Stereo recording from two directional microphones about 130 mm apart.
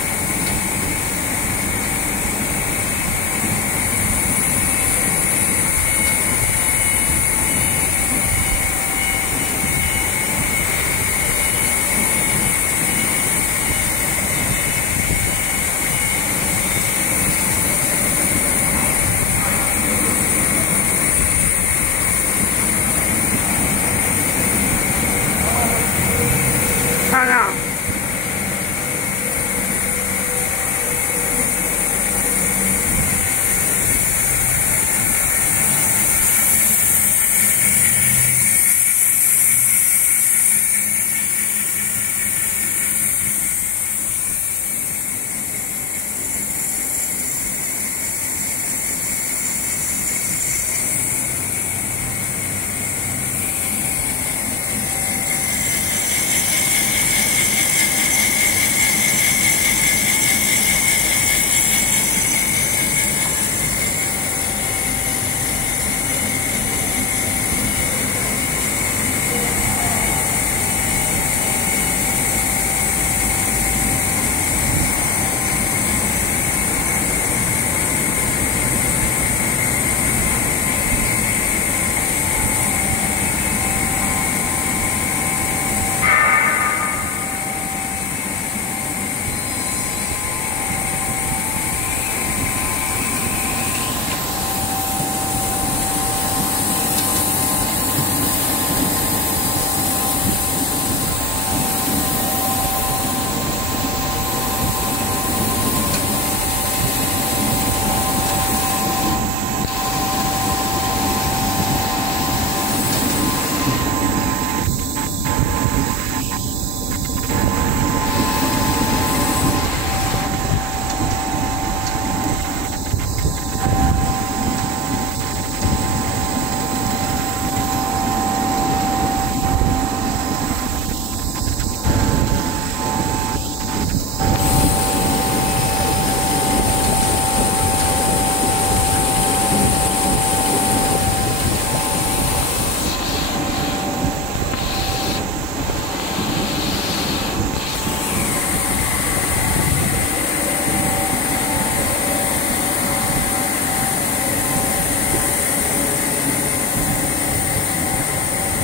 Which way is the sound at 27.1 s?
20° left (ahead or behind).